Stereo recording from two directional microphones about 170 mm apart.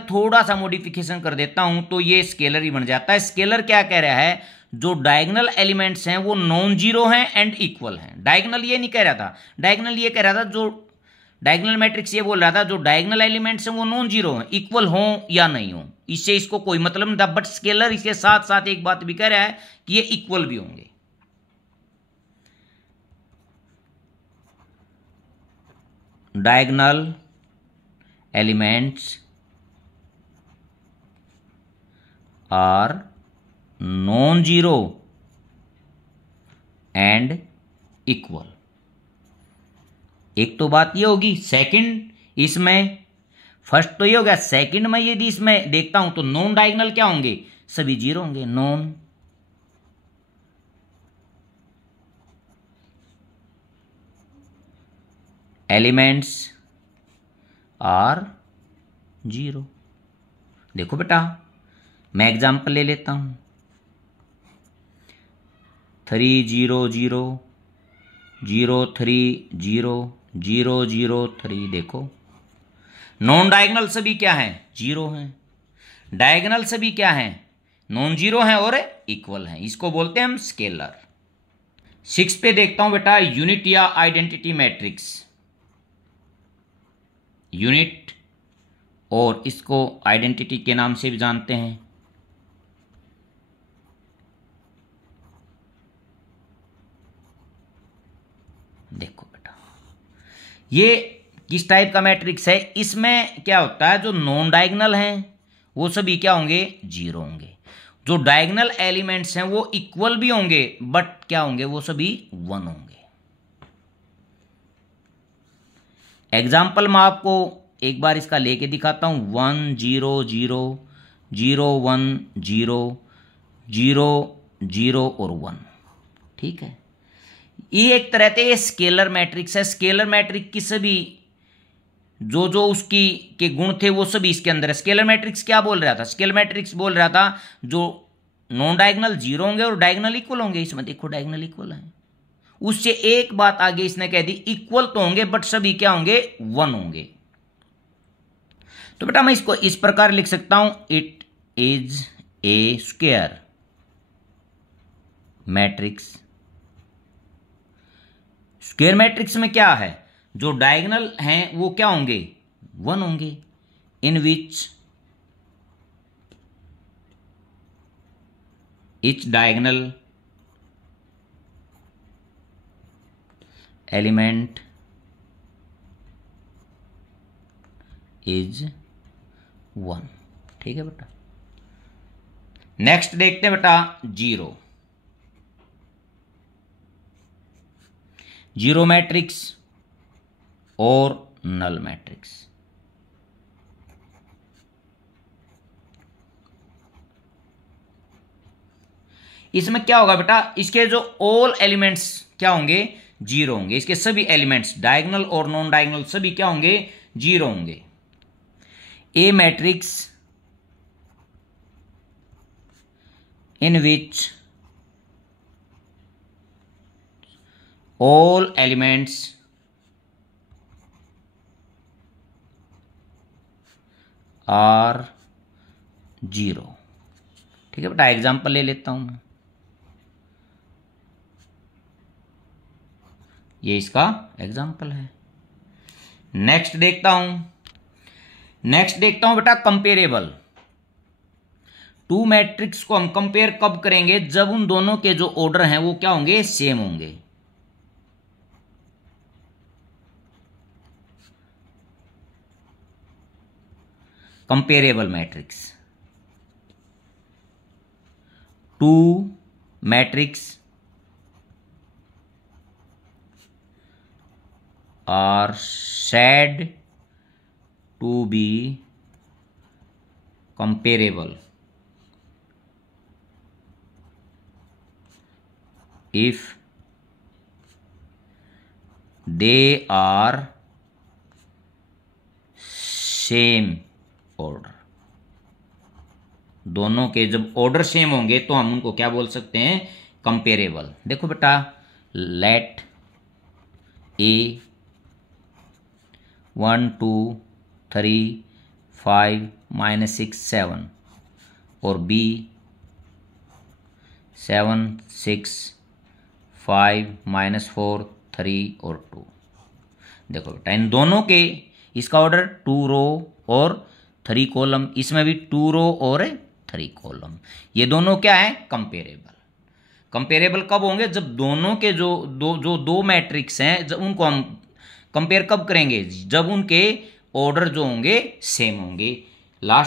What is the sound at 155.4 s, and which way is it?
Speech, 15° left (ahead or behind).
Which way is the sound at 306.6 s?
10° left (ahead or behind).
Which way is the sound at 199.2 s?
25° left (ahead or behind).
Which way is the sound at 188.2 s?
35° left (ahead or behind).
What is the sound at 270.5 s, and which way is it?
Speech, 20° left (ahead or behind).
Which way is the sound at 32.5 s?
10° left (ahead or behind).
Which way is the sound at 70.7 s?
15° left (ahead or behind).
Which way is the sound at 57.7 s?
10° left (ahead or behind).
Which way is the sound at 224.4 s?
20° left (ahead or behind).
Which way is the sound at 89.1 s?
20° left (ahead or behind).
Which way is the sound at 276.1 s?
10° left (ahead or behind).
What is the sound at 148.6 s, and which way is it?
Speech, 5° left (ahead or behind).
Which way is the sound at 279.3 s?
10° left (ahead or behind).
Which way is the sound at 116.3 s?
15° left (ahead or behind).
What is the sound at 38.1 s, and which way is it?
Speech, 25° left (ahead or behind).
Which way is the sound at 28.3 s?
10° left (ahead or behind).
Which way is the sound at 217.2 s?
20° left (ahead or behind).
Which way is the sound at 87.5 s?
35° left (ahead or behind).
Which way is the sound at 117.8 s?
15° left (ahead or behind).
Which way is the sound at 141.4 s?
10° left (ahead or behind).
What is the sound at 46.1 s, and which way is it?
Speech, 30° left (ahead or behind).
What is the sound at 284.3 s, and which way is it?
Speech, 15° left (ahead or behind).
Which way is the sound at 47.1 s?
15° left (ahead or behind).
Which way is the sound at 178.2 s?
20° left (ahead or behind).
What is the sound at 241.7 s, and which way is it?
Speech, 20° left (ahead or behind).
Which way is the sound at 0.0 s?
5° left (ahead or behind).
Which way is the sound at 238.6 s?
20° left (ahead or behind).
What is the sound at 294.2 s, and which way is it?
Speech, 20° left (ahead or behind).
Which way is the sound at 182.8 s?
5° left (ahead or behind).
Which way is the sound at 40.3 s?
10° left (ahead or behind).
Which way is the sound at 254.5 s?
15° left (ahead or behind).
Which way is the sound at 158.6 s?
15° left (ahead or behind).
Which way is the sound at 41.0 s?
25° left (ahead or behind).